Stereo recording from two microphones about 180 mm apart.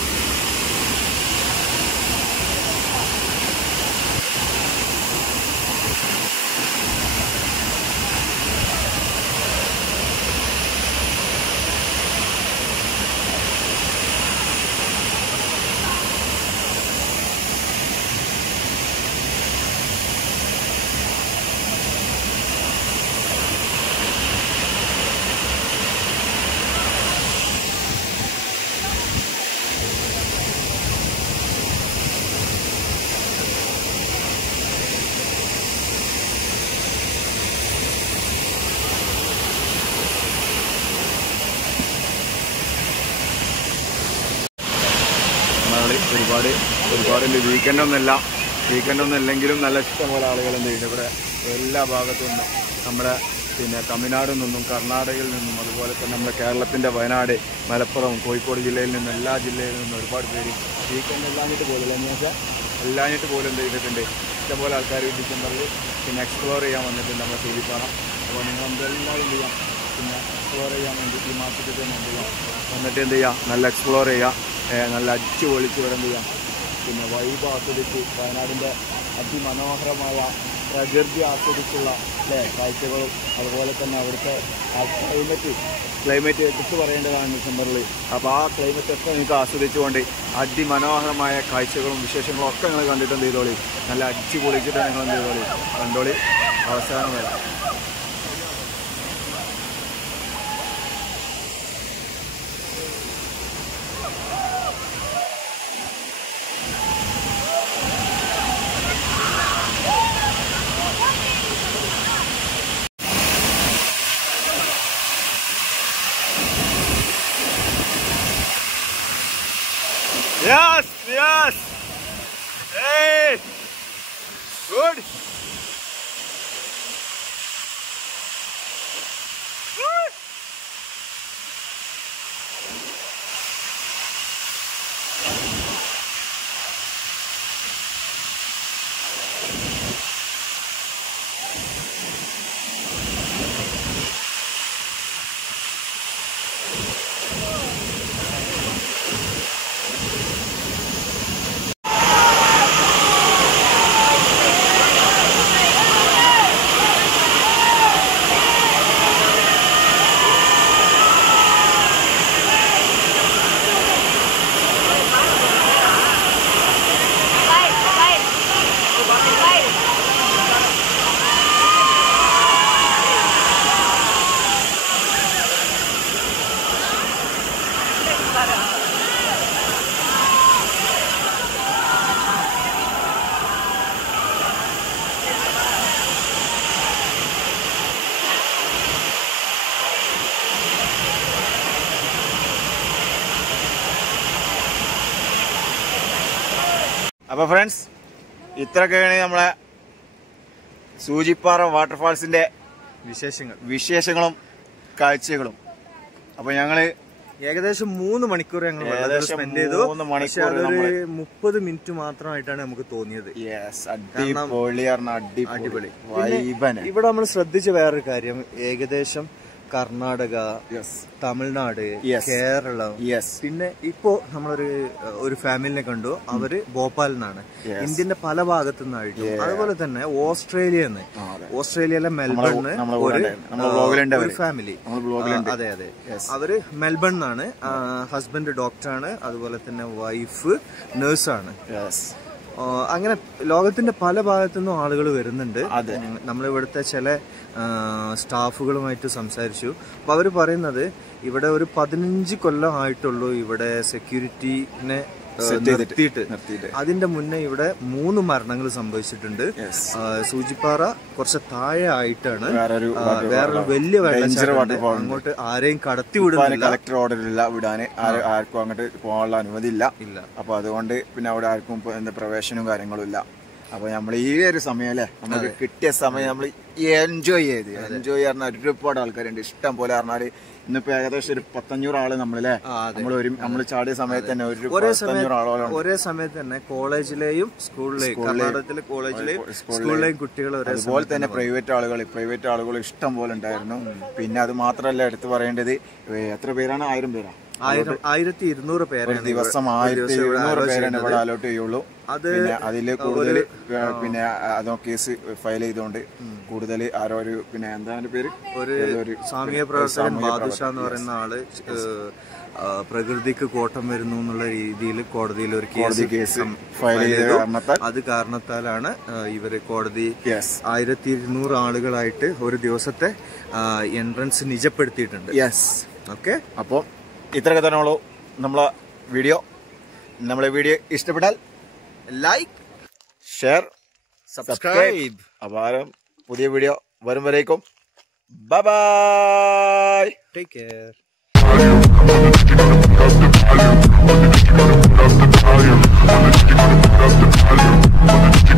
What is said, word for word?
ഒരുപാട് ഒരുപാടുണ്ട്. വീക്കെൻഡ് ഒന്നുമില്ല, വീക്കെൻഡ് ഒന്നും ഇല്ലെങ്കിലും നല്ല ഇഷ്ടംപോലെ ആളുകളുണ്ട് ഇവിടെ. എല്ലാ ഭാഗത്തു നിന്നും നമ്മുടെ പിന്നെ തമിഴ്നാടിൽ നിന്നും കർണാടകയിൽ നിന്നും അതുപോലെ തന്നെ നമ്മുടെ കേരളത്തിൻ്റെ വയനാട്, മലപ്പുറം, കോഴിക്കോട് ജില്ലയിൽ നിന്നും എല്ലാ ജില്ലയിൽ നിന്നും ഒരുപാട് പേര് വീക്കെൻഡ് എല്ലാഞ്ഞിട്ട് പോലും എന്ന് വെച്ചാൽ എല്ലാഞ്ഞിട്ട് പോലും എന്ത് ചെയ്തിട്ടുണ്ട്, ഇഷ്ടംപോലെ ആൾക്കാർ ഡിസംബറിൽ പിന്നെ എക്സ്പ്ലോർ ചെയ്യാൻ വന്നിട്ടുണ്ട് നമ്മുടെ സൂര്യപ്പാറ. അപ്പോൾ നിങ്ങൾ എന്തെല്ലാം എന്ത് ചെയ്യാം, പിന്നെ എക്സ്പ്ലോർ ചെയ്യാൻ വേണ്ടി ഈ മാസത്തിൽ തന്നെ എന്ത് ചെയ്യാം വന്നിട്ട് എന്ത് ചെയ്യാം നല്ല എക്സ്പ്ലോർ ചെയ്യുക, നല്ല അടിച്ചു പൊളിച്ച് ഇവിടെ എന്ത് ചെയ്യാം പിന്നെ വൈബ് ആസ്വദിച്ച് വയനാടിൻ്റെ അതിമനോഹരമായ പ്രകൃതി ആസ്വദിച്ചുള്ള അല്ലേ കാഴ്ചകളും അതുപോലെ തന്നെ അവിടുത്തെ ആ ക്ലൈമറ്റ് ക്ലൈമറ്റ് എടുത്ത് പറയേണ്ടതാണ് ഡിസംബറിൽ. അപ്പോൾ ആ ക്ലൈമറ്റൊക്കെ നിങ്ങൾക്ക് ആസ്വദിച്ചുകൊണ്ട് അതിമനോഹരമായ കാഴ്ചകളും വിശേഷങ്ങളും ഒക്കെ നിങ്ങൾ കണ്ടിട്ട് എന്ത് ചെയ്തോളി, നല്ല അടിച്ചു പൊളിച്ചിട്ട് നിങ്ങൾ എന്ത് ചെയ്തോളി കണ്ടോളി. അവസാനം വരാം. Yes, yes. Hey. Good. Good. അപ്പോൾ ഫ്രണ്ട്സ്, ഇത്രയൊക്കെയാണ് നമ്മളെ സൂചിപ്പാറ വാട്ടർഫാൾസിന്റെ വിശേഷങ്ങൾ വിശേഷങ്ങളും കാഴ്ചകളും. അപ്പോൾ ഞങ്ങള് ഏകദേശം മൂന്ന് മണിക്കൂർ ഞങ്ങൾ സ്പെൻഡ് ചെയ്തു. പക്ഷെ അതൊരു മുപ്പത് മിനിറ്റ് മാത്രമായിട്ടാണ് നമുക്ക് തോന്നിയത്. അടിപൊളി. ഇവിടെ നമ്മൾ ശ്രദ്ധിച്ച വേറൊരു കാര്യം, ഏകദേശം കർണാടക, തമിഴ്നാട്, കേരളം, പിന്നെ ഇപ്പോ നമ്മളൊരു ഒരു ഫാമിലിനെ കണ്ടു, അവര് ഭോപ്പാലിൽ നിന്നാണ്, ഇന്ത്യന്റെ പല ഭാഗത്തു നിന്നായിട്ടും. അതുപോലെ തന്നെ ഓസ്ട്രേലിയന്ന്, ഓസ്ട്രേലിയയിലെ മെൽബണിന്ന് ഒരു ഫാമിലി. അതെ അതെ അവര് മെൽബണിന്നാണ്. ഹസ്ബൻഡ് ഡോക്ടറാണ്, അതുപോലെ തന്നെ വൈഫ് നഴ്സാണ്. അങ്ങനെ ലോകത്തിന്റെ പല ഭാഗത്തു നിന്നും ആളുകൾ വരുന്നുണ്ട്. നമ്മളിവിടുത്തെ ചില സ്റ്റാഫുകളുമായിട്ട് സംസാരിച്ചു. അപ്പൊ അവര് പറയുന്നത് ഇവിടെ ഒരു പതിനഞ്ച് കൊല്ലം ആയിട്ടുള്ളൂ ഇവിടെ സെക്യൂരിറ്റിനെ നിർത്തിയിട്ട്. അതിന്റെ മുന്നേ ഇവിടെ മൂന്ന് മരണങ്ങൾ സംഭവിച്ചിട്ടുണ്ട്. സൂചിപ്പാറ കുറച്ച് താഴെ ആയിട്ടാണ് വേറൊരു വലിയ വെള്ളച്ചാട്ടം. അങ്ങോട്ട് ആരെയും കടത്തി വിടുന്നില്ല, കളക്ടർ ഓർഡർ ഇല്ല വിടാന്, ആർക്കും അങ്ങോട്ട് പോകാനുള്ള അനുമതി ഇല്ല. അപ്പൊ അതുകൊണ്ട് പിന്നെ അവിടെ ആർക്കും എന്താ പ്രവേശനവും കാര്യങ്ങളും ഇല്ല. അപ്പൊ നമ്മൾ ഈ ഒരു സമയം അല്ലെ, നമുക്ക് കിട്ടിയ സമയം നമ്മൾ എൻജോയ് ചെയ്ത് എൻജോയ് പറഞ്ഞാൽ ഒരുപാട് ആൾക്കാരുണ്ട്, ഇഷ്ടം പോലെ. പറഞ്ഞാല് ഇന്നിപ്പോ ഏകദേശം ഒരു പത്തഞ്ഞൂറ് ആള് നമ്മളല്ലേ നമ്മൾ ഒരു നമ്മൾ ചാടിയ സമയത്ത് തന്നെ ഒരു പത്തഞ്ഞൂറ് ആളോളം ഒരേ സമയത്ത് തന്നെ കോളേജിലെയും സ്കൂളിലെയും കർണാടകത്തിലെ കോളേജിലെയും സ്കൂളിലെയും കുട്ടികൾ, അതുപോലെ തന്നെ പ്രൈവറ്റ് ആളുകൾ പ്രൈവറ്റ് ആളുകൾ ഇഷ്ടം പോലെ ഉണ്ടായിരുന്നു. പിന്നെ അത് മാത്രമല്ല എടുത്തു പറയേണ്ടത്, എത്ര പേരാണ്? ആയിരം പേരാ ആയിരം ആയിരത്തി ഇരുന്നൂറ് പേര് ദിവസം ആയിരത്തി ഇരുന്നൂറ് പേരാണ് ഇവിടെ അലോട്ട് ചെയ്യുള്ളൂ. അത് അതില് കൂടുതൽ പിന്നെ അതോ കേസ് ഫയൽ ചെയ്തുകൊണ്ട് കൂടുതൽ ആരോ ഒരു പിന്നെ എന്താ പേര് ഒരു സാമൂഹ്യ പ്രവർത്തകൻ ബാദുഷാ എന്ന് പറയുന്ന ആള് പ്രകൃതിക്ക് കോട്ടം വരുന്നു എന്നുള്ള രീതിയിൽ കോടതിയിൽ ഒരു കേസ് ഫയൽ ചെയ്തു. അത് കാരണത്താലാണ് ഇവര് കോടതി ആയിരത്തി ഇരുന്നൂറ് ആളുകളായിട്ട് ഒരു ദിവസത്തെ എൻട്രൻസ് നിജപ്പെടുത്തിയിട്ടുണ്ട്. Yes, okay. അപ്പോൾ ഇത്രയൊക്കെ തന്നെ ഉള്ളൂ നമ്മളെ വീഡിയോ. നമ്മളെ വീഡിയോ ഇഷ്ടപ്പെട്ടാൽ ലൈക്ക്, ഷെയർ, സബ്സ്ക്രൈബ്. അപാരം പുതിയ വീഡിയോ വരും വരേക്കും ബൈ ബൈ, ടേക്ക് കെയർ.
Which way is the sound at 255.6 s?
Centre (ahead or behind).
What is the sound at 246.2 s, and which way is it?
A man's voice, 20° left (ahead or behind).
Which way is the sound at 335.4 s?
Centre (ahead or behind).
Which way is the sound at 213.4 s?
Centre (ahead or behind).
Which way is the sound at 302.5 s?
Centre (ahead or behind).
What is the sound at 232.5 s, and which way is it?
A man's voice, 15° left (ahead or behind).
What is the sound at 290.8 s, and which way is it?
Speech, centre (ahead or behind).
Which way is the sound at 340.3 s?
35° left (ahead or behind).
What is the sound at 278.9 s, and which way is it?
Speech, 5° left (ahead or behind).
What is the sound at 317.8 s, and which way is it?
Speech, 20° left (ahead or behind).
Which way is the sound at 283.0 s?
10° left (ahead or behind).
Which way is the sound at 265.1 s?
20° left (ahead or behind).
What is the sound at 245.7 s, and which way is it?
Speech, centre (ahead or behind).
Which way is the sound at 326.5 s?
10° right (ahead or behind).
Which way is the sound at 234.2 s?
20° left (ahead or behind).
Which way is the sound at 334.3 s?
15° left (ahead or behind).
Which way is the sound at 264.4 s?
Centre (ahead or behind).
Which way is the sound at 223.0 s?
Centre (ahead or behind).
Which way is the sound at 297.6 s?
25° left (ahead or behind).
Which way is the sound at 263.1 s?
20° left (ahead or behind).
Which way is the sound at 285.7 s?
20° left (ahead or behind).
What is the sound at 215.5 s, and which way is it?
Speech, 20° left (ahead or behind).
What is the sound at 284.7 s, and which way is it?
Speech, 25° left (ahead or behind).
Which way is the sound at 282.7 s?
30° left (ahead or behind).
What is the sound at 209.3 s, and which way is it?
Speech, 15° left (ahead or behind).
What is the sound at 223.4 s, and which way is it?
Speech, 15° left (ahead or behind).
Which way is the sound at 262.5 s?
Centre (ahead or behind).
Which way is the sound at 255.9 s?
20° left (ahead or behind).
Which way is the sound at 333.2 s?
Centre (ahead or behind).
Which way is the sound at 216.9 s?
20° left (ahead or behind).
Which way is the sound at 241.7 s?
Centre (ahead or behind).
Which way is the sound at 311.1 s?
20° left (ahead or behind).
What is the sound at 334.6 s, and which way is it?
Speech, 30° left (ahead or behind).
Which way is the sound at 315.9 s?
Centre (ahead or behind).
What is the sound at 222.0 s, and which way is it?
Speech, 5° right (ahead or behind).